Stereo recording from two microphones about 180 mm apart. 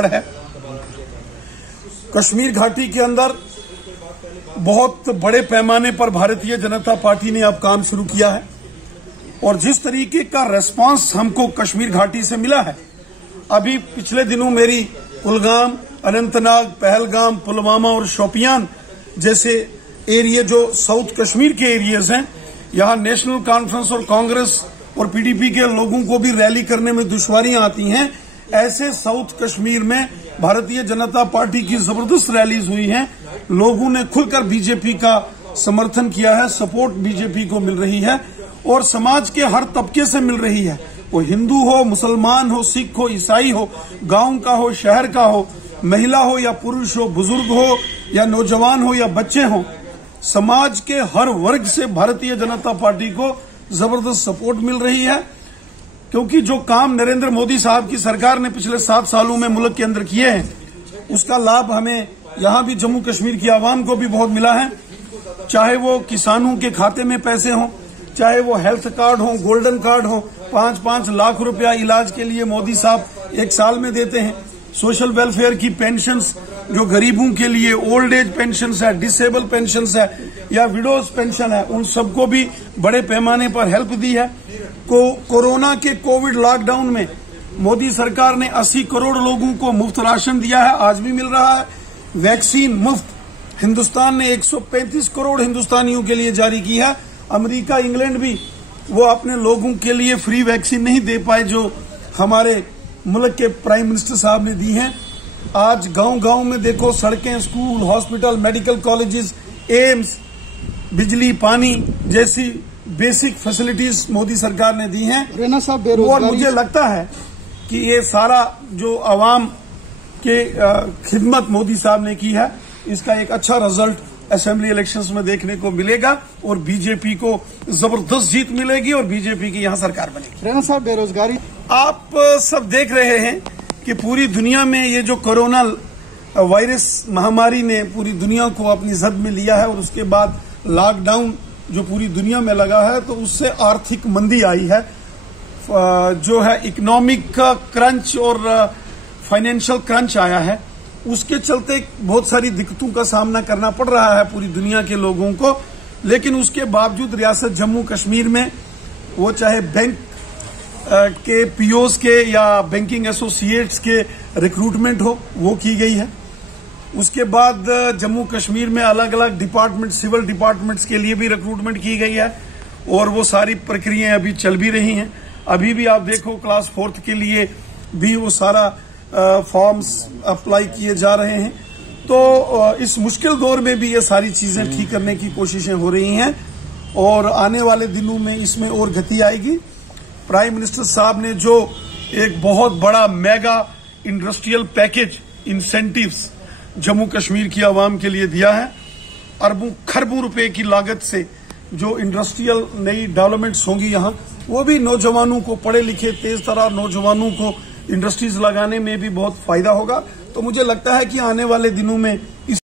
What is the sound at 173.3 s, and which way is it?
A man's voice, 10° left (ahead or behind).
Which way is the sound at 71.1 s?
10° left (ahead or behind).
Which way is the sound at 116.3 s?
15° left (ahead or behind).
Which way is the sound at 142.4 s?
25° left (ahead or behind).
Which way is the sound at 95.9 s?
20° left (ahead or behind).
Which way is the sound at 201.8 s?
15° left (ahead or behind).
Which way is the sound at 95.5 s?
35° left (ahead or behind).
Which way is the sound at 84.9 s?
20° left (ahead or behind).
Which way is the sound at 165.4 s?
15° left (ahead or behind).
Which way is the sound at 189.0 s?
20° left (ahead or behind).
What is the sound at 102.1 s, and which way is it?
A man's voice, 20° left (ahead or behind).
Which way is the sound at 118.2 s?
10° left (ahead or behind).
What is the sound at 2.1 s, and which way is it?
A man's voice, 15° left (ahead or behind).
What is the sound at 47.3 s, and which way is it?
A man's voice, 15° left (ahead or behind).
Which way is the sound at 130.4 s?
45° right (ahead or behind).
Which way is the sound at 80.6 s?
10° left (ahead or behind).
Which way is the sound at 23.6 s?
10° left (ahead or behind).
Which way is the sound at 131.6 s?
15° left (ahead or behind).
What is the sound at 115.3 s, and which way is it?
Speech, 35° right (ahead or behind).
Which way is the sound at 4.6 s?
15° left (ahead or behind).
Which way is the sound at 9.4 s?
15° left (ahead or behind).